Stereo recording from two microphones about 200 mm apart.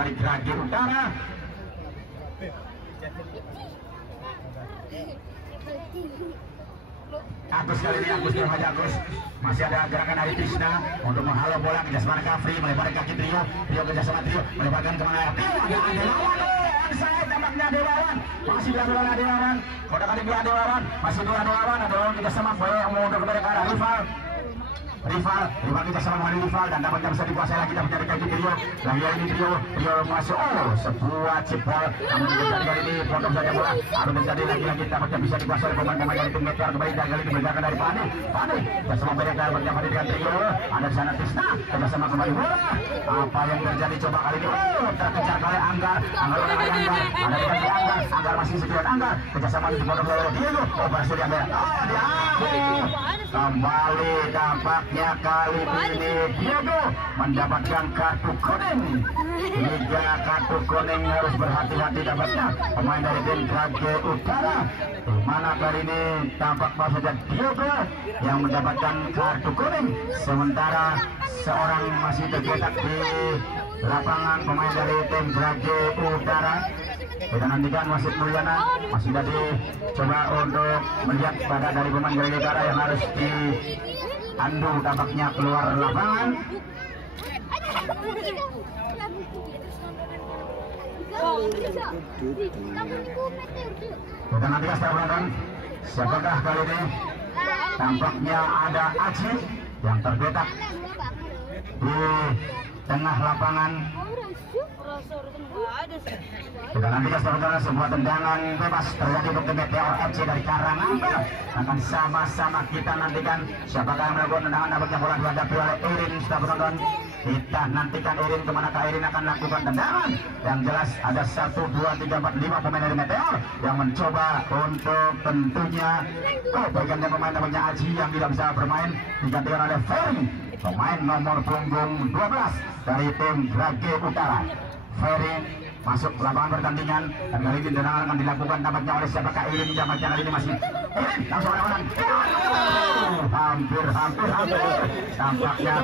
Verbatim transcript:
dari Bragil Utara. Agus kali ini Agus Terhaji Agus. Masih ada gerakan dari Krishna untuk menghalau bola kerjasama Kafri, melebarkan kaki Trio, Trio kerjasama Trio, melebarkan kemana? Trio ada Adewawan, oh onside tampaknya Adewawan, masih diambil oleh Adewawan, kode kali dua Adewawan, masih dua Adewawan, Adewawan kerjasama Foye yang mau untuk kepada arah rival. Rival, rival kita sama dengan rival dan dapat bisa dikuasai lagi dapat dari kaki Trio. Lagi ini Trio, Trio masuk, oh sebuah jebol, namun terjadi kali ini pondok saja bola, harus terjadi lagi-lagi dapat bisa dikuasai oleh pemain-pemain dari tim Meteor kembali dan kali ini berjalan dari Pani, Pani bersama mereka berjumpa dengan Trio, ada di sana Krishna, bersama kembali bola. Apa yang terjadi coba kali ini? Oh terkejar kali Anggar, Anggar oleh Anggar, ada di kaki Anggar, Anggar masih sekian Anggar, kerjasama di pondok saja Diego, oh berhasil diambil, oh diambil, kembali dapat. Ya kali ini Diego mendapatkan kartu kuning. Tiga kartu kuning harus berhati-hati dapatnya pemain dari tim Bragil Utara. Mana kali ini tampak bahwa saja Diego yang mendapatkan kartu kuning, sementara seorang masih tergeletak di lapangan pemain dari tim Bragil Utara. Kita nantikan wasit Mulyana masih tadi coba untuk melihat pada dari pemain Bragil Utara yang harus di Andu tampaknya keluar lapangan. Kita nantikan setelah penonton siapakah kali ini. Tampaknya ada Aji yang tergeletak di tengah lapangan. Kita nantikan setelah sebuah tendangan bebas terjadi untuk tim Meteor F C dari Karanganyar. Akan sama-sama kita nantikan siapakah yang melakukan tendangan dapatnya bola dihadapi oleh Irin. Setelah penonton kita nantikan Irin kemanakah Irin akan lakukan tendangan. Yang jelas ada satu, dua, tiga, empat, lima pemain dari Meteor yang mencoba untuk tentunya oh bagiannya pemain namanya Aji yang tidak bisa bermain digantikan oleh Ferry, pemain nomor punggung dua belas dari tim Bragil Utara. Ferry masuk lapangan pertandingan dan kali ini tendangan akan dilakukan tampaknya oleh siapakah Irin. Tampaknya kali ini masih Irin langsung lawan hampir hampir hampir tampaknya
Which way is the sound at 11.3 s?
45° right (ahead or behind).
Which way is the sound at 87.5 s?
10° left (ahead or behind).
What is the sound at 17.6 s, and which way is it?
Speech, 45° right (ahead or behind).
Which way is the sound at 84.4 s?
15° right (ahead or behind).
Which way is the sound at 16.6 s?
45° right (ahead or behind).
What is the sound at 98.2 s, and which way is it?
A man's voice, 20° right (ahead or behind).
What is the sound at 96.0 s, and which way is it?
A man's voice, 20° right (ahead or behind).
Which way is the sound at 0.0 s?
30° right (ahead or behind).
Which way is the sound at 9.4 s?
45° right (ahead or behind).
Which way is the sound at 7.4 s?
45° right (ahead or behind).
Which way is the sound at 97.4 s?
5° left (ahead or behind).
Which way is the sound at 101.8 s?
20° right (ahead or behind).